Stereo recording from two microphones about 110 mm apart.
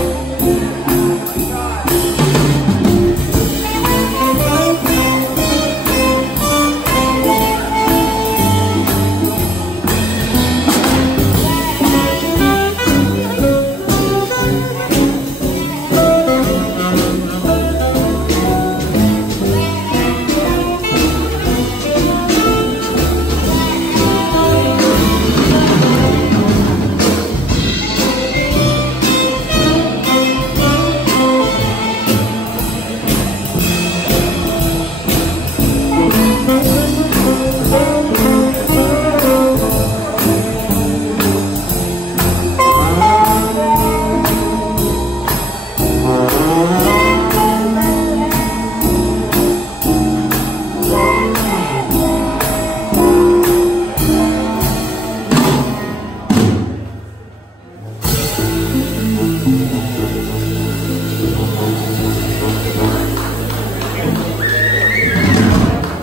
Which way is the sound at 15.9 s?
40° left (ahead or behind).